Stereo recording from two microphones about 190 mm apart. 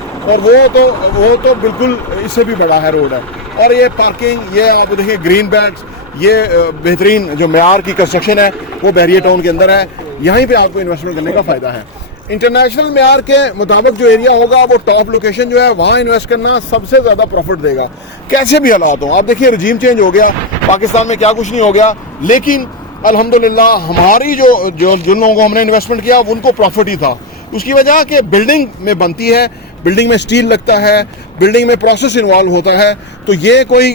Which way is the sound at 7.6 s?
35° left (ahead or behind).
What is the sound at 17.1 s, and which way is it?
A man's voice, 65° left (ahead or behind).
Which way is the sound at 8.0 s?
55° left (ahead or behind).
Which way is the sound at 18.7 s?
45° left (ahead or behind).